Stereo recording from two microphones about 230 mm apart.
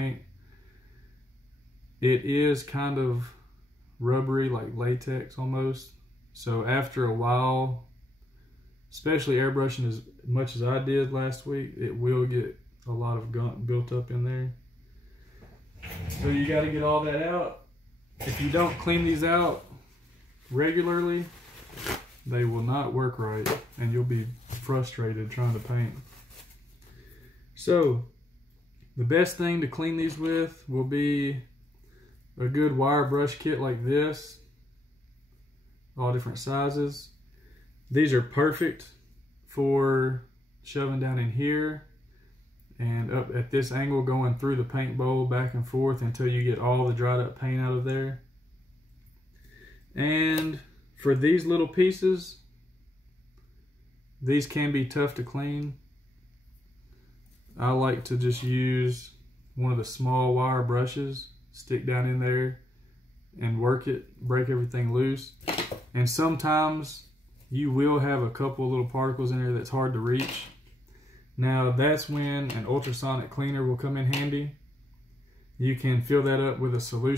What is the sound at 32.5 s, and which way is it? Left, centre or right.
Speech, centre.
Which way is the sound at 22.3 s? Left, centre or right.
Centre.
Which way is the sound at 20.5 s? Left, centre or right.
Centre.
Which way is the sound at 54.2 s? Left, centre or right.
Centre.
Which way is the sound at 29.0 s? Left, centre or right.
Centre.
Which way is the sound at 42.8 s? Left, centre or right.
Centre.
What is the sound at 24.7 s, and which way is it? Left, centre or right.
Speech, centre.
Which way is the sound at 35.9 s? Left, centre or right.
Centre.